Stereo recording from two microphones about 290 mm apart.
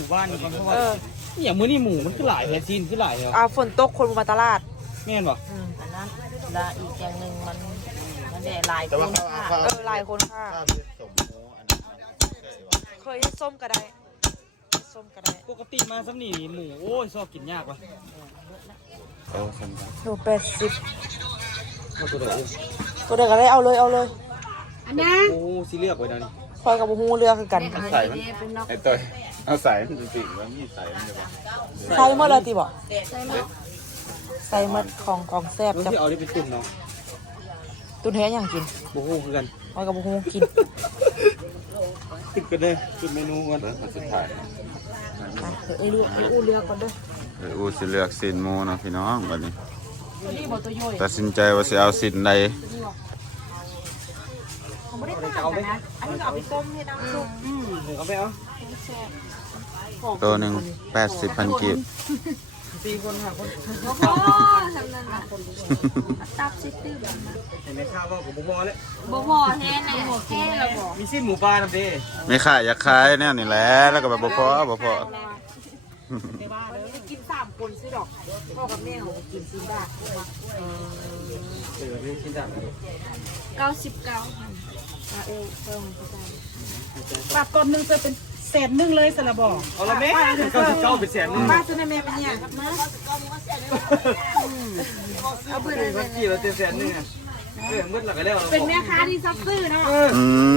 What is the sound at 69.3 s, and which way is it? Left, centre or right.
Speech, centre.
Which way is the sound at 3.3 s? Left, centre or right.
Centre.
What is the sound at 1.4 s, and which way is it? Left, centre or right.
Speech, centre.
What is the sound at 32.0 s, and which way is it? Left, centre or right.
Speech, centre.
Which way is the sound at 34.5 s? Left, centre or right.
Centre.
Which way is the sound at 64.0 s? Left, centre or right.
Centre.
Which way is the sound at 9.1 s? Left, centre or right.
Right.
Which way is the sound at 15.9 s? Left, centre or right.
Left.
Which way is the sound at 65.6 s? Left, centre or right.
Centre.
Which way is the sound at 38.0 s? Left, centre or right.
Centre.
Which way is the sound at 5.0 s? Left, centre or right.
Left.